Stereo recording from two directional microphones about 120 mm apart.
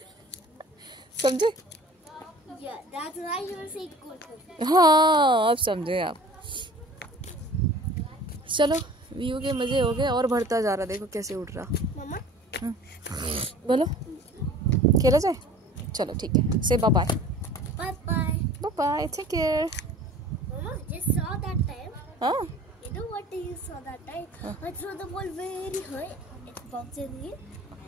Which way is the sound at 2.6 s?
10° right (ahead or behind).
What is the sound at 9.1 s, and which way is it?
Speech, 45° right (ahead or behind).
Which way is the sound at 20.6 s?
10° right (ahead or behind).